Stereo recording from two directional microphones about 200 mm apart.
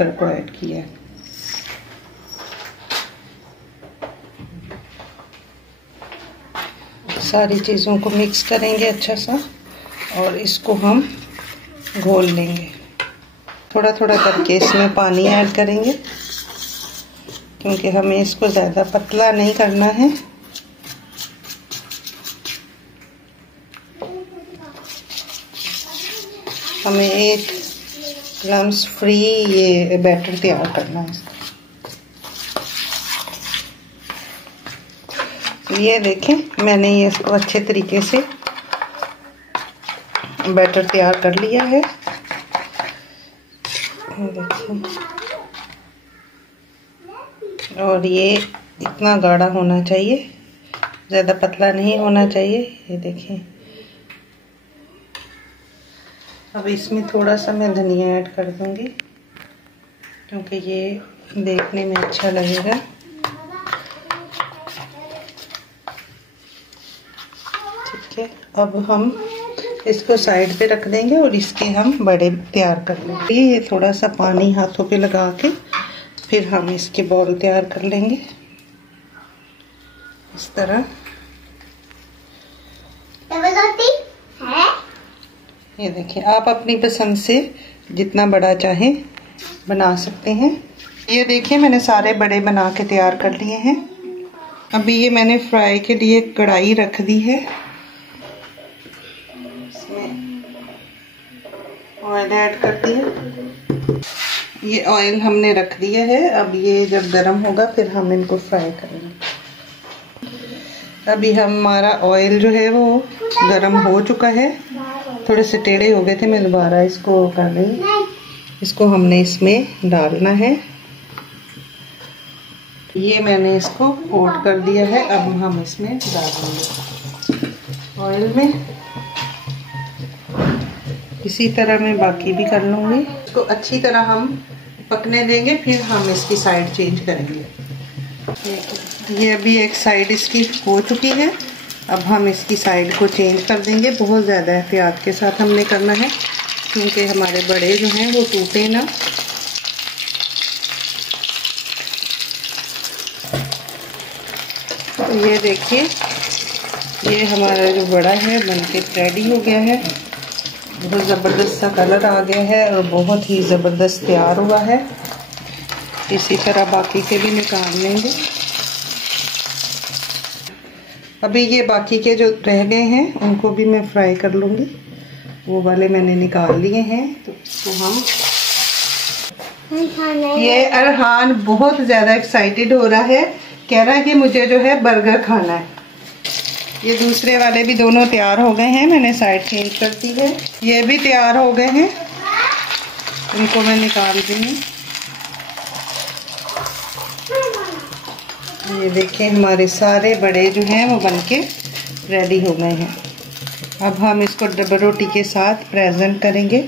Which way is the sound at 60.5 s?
50° left (ahead or behind).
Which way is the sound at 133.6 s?
65° left (ahead or behind).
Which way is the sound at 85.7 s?
45° left (ahead or behind).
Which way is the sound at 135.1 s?
65° left (ahead or behind).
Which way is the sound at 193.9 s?
40° left (ahead or behind).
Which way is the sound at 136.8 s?
65° left (ahead or behind).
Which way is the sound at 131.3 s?
45° left (ahead or behind).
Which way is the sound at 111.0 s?
55° left (ahead or behind).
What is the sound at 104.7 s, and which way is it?
Speech, 50° left (ahead or behind).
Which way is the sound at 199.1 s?
60° left (ahead or behind).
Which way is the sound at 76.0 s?
55° left (ahead or behind).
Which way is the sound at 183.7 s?
5° left (ahead or behind).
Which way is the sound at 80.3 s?
60° left (ahead or behind).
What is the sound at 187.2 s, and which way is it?
Speech, 50° left (ahead or behind).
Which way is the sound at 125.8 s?
50° left (ahead or behind).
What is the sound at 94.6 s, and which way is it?
Speech, 55° left (ahead or behind).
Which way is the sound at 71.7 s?
40° left (ahead or behind).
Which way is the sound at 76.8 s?
55° left (ahead or behind).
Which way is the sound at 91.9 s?
35° left (ahead or behind).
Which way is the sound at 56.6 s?
60° left (ahead or behind).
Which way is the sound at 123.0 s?
70° left (ahead or behind).